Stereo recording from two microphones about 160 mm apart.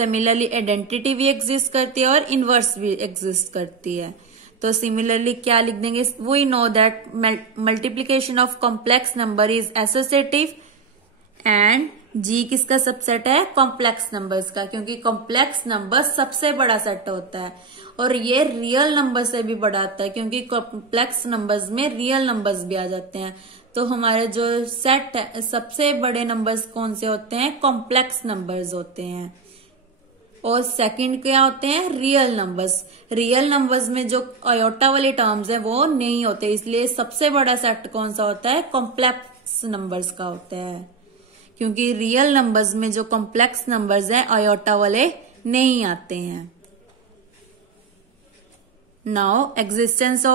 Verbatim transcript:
Similarly identity भी exist करती है और इनवर्स भी एग्जिस्ट करती है। तो सिमिलरली क्या लिख देंगे, we know that multiplication of complex number is associative and जी किसका सबसेट है, कॉम्प्लेक्स नंबर्स का, क्योंकि कॉम्प्लेक्स नंबर सबसे बड़ा सेट होता है और ये रियल नंबर से भी बड़ा आता है, क्योंकि कॉम्प्लेक्स नंबर्स में रियल नंबर्स भी आ जाते हैं। तो हमारे जो सेट है सबसे बड़े नंबर्स कौन से होते हैं, कॉम्प्लेक्स नंबर्स होते हैं। और सेकंड क्या होते हैं, रियल नंबर्स। रियल नंबर्स में जो आयोटा वाले टर्म्स है वो नहीं होते, इसलिए सबसे बड़ा सेट कौन सा होता है, कॉम्प्लेक्स नंबर्स का होता है, क्योंकि रियल नंबर्स में जो कॉम्प्लेक्स नंबर्स हैं आयोटा वाले नहीं आते हैं। Now existence of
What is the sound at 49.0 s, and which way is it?
A woman's voice, 50° right (ahead or behind).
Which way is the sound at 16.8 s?
30° right (ahead or behind).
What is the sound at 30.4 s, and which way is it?
A woman's voice, 40° right (ahead or behind).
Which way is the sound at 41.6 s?
50° right (ahead or behind).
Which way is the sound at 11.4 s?
50° right (ahead or behind).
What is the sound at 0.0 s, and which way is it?
A woman's voice, 45° right (ahead or behind).